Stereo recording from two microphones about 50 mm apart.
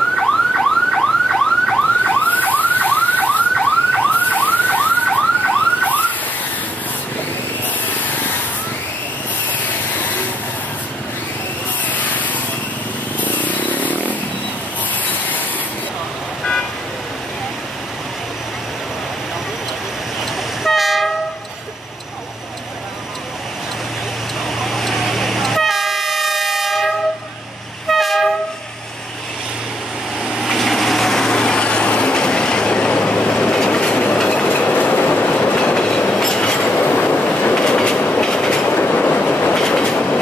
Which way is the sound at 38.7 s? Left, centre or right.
Left.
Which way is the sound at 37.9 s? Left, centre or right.
Left.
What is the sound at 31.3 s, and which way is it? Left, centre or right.
Train, centre.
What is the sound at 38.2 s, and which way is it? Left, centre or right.
Train, centre.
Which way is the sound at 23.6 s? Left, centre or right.
Centre.